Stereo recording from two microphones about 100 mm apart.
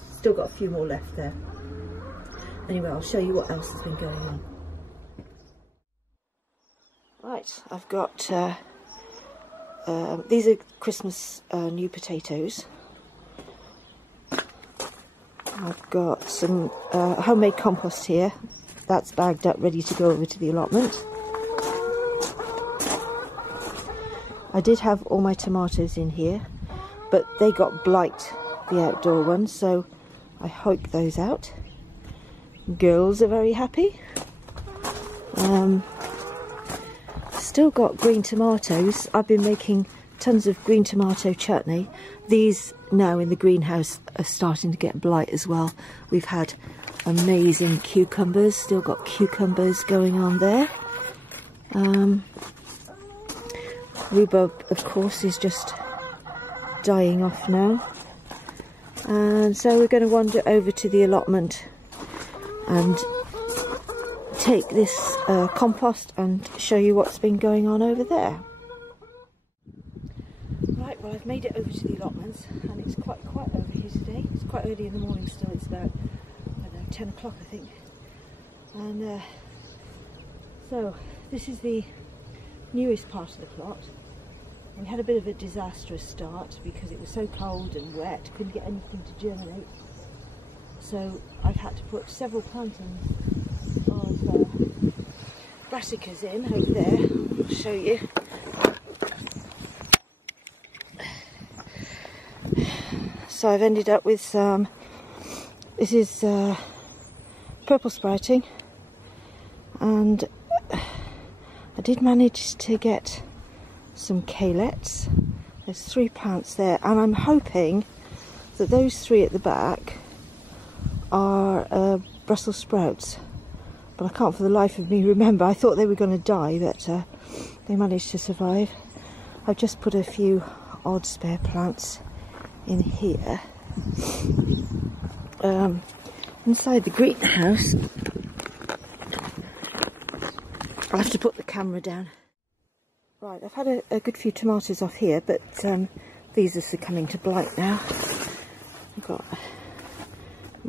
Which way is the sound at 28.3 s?
35° left (ahead or behind).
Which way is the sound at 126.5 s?
20° left (ahead or behind).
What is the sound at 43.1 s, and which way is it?
Speech, 5° right (ahead or behind).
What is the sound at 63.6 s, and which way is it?
Chicken, 25° left (ahead or behind).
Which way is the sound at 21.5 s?
25° left (ahead or behind).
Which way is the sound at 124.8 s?
20° left (ahead or behind).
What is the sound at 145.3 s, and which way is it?
Speech, 25° left (ahead or behind).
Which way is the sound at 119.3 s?
15° right (ahead or behind).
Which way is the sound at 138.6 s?
15° right (ahead or behind).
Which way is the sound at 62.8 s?
30° left (ahead or behind).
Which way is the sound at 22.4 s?
25° left (ahead or behind).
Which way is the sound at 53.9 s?
20° right (ahead or behind).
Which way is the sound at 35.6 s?
30° right (ahead or behind).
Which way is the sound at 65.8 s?
15° right (ahead or behind).